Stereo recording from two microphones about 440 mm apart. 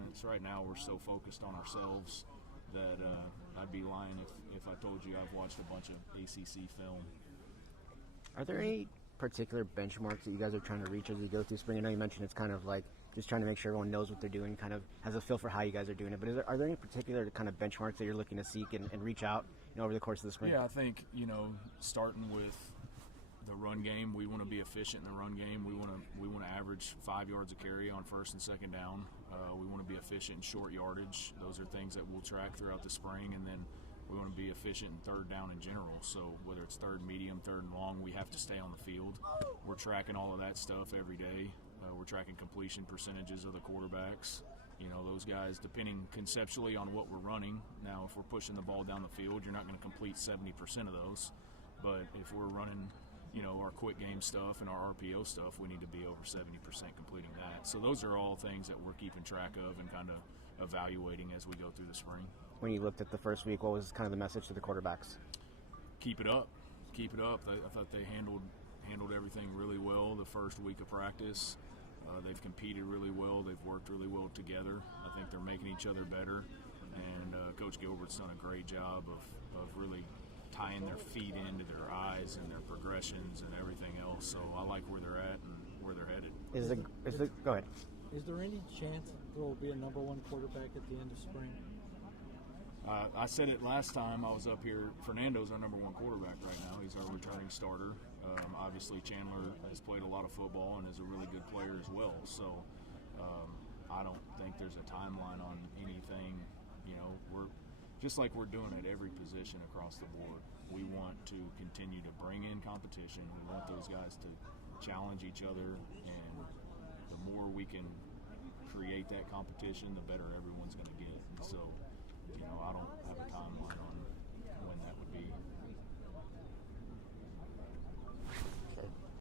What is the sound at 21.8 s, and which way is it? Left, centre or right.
Speech, left.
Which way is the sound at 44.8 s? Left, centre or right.
Left.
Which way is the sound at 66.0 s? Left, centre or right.
Left.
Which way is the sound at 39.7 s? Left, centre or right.
Left.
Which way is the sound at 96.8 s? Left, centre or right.
Left.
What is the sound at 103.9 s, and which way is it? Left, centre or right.
Speech, left.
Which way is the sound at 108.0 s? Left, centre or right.
Left.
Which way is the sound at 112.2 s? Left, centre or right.
Left.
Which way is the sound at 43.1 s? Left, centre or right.
Left.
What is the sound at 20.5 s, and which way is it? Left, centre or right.
Speech, left.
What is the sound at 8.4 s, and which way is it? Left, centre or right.
Speech, centre.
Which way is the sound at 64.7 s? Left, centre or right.
Centre.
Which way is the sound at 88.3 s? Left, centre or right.
Centre.